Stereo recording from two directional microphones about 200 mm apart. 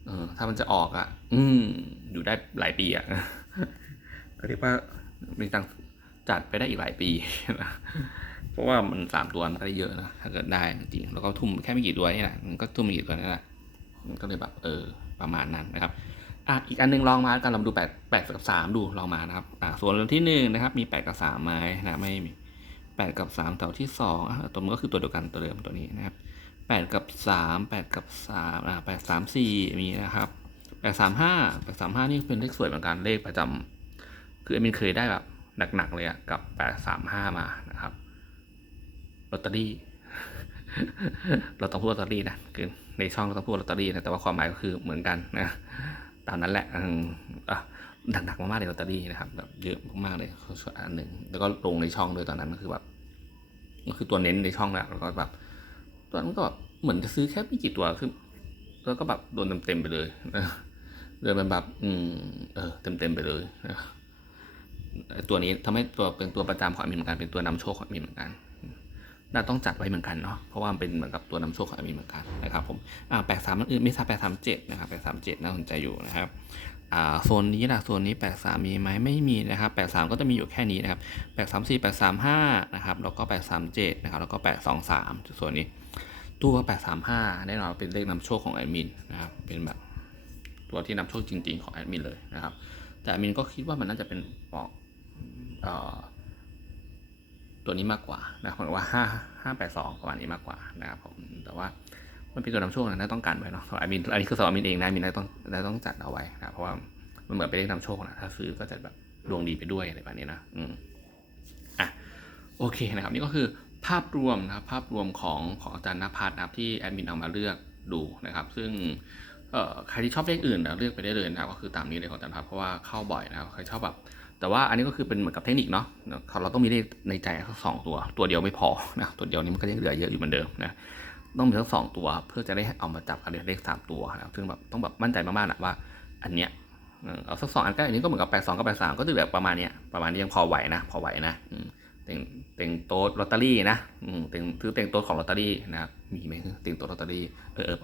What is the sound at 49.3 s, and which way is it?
Speech, 30° left (ahead or behind).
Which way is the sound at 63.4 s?
15° left (ahead or behind).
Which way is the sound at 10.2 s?
40° left (ahead or behind).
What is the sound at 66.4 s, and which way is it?
Speech, 10° left (ahead or behind).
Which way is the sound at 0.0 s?
15° left (ahead or behind).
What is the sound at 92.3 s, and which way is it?
Speech, 15° left (ahead or behind).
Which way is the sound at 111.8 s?
Centre (ahead or behind).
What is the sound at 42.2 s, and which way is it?
Speech, 5° left (ahead or behind).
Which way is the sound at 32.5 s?
10° left (ahead or behind).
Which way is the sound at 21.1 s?
30° left (ahead or behind).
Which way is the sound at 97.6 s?
25° left (ahead or behind).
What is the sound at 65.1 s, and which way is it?
Speech, 35° left (ahead or behind).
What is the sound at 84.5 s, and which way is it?
Speech, 35° left (ahead or behind).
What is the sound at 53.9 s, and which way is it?
Speech, 25° left (ahead or behind).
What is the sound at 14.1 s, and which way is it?
Speech, 25° left (ahead or behind).